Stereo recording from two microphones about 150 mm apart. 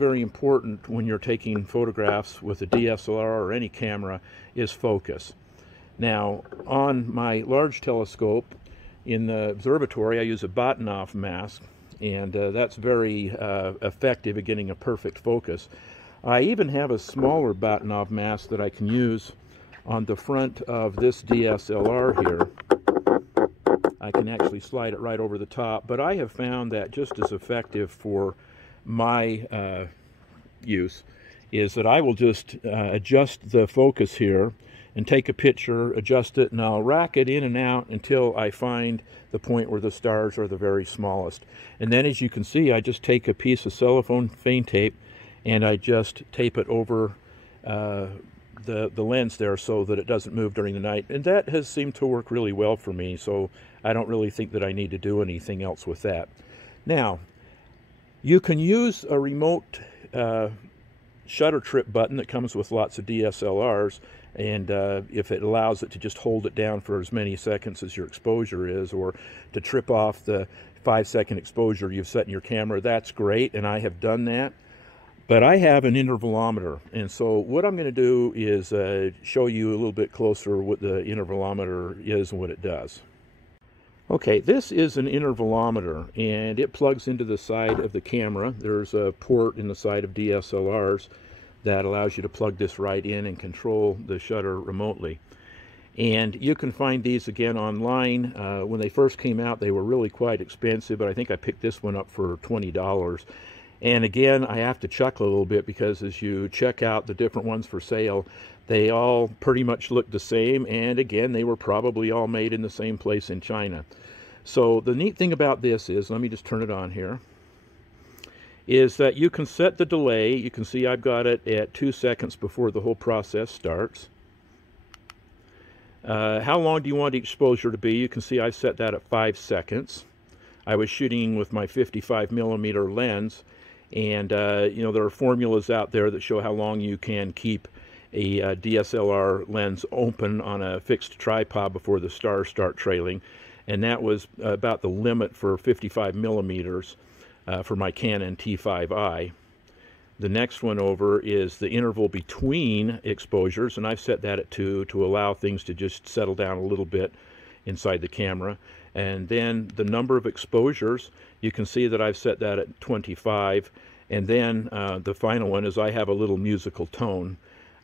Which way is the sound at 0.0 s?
35° left (ahead or behind).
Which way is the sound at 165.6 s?
5° left (ahead or behind).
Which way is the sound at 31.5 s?
40° left (ahead or behind).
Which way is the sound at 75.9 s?
45° left (ahead or behind).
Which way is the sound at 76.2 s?
25° left (ahead or behind).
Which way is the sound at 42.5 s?
40° left (ahead or behind).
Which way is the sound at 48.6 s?
5° left (ahead or behind).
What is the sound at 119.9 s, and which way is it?
Speech, 20° left (ahead or behind).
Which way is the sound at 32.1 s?
90° left.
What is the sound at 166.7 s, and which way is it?
Speech, 20° left (ahead or behind).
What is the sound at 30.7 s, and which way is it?
Speech, 90° left.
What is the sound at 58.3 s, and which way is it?
Speech, 35° left (ahead or behind).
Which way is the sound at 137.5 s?
20° left (ahead or behind).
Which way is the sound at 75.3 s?
70° left (ahead or behind).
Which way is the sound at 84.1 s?
20° left (ahead or behind).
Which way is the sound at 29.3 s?
45° left (ahead or behind).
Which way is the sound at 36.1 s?
25° left (ahead or behind).